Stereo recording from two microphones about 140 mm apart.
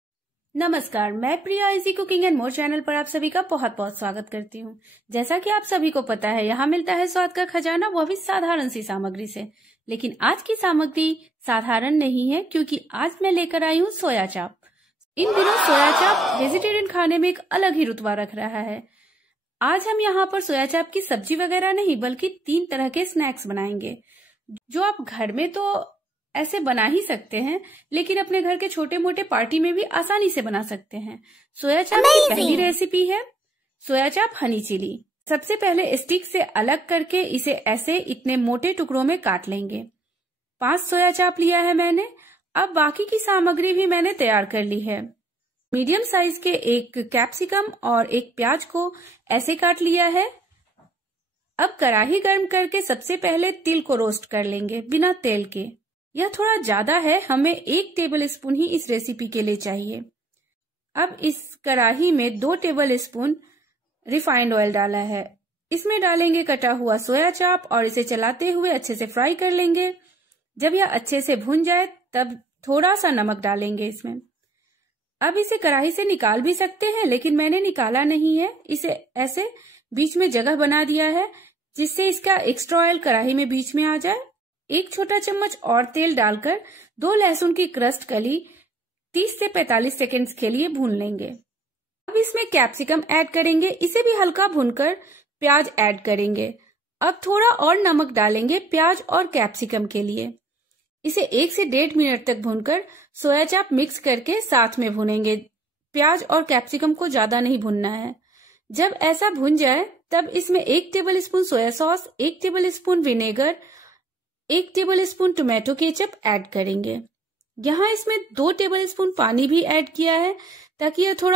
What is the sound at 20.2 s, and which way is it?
A woman's voice, 5° right (ahead or behind).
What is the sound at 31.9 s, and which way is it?
A child's voice, centre (ahead or behind).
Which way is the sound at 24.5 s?
5° right (ahead or behind).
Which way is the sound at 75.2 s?
20° right (ahead or behind).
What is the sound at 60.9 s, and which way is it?
A woman's voice, 20° right (ahead or behind).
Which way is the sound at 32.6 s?
15° right (ahead or behind).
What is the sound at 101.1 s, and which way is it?
A woman's voice, 20° right (ahead or behind).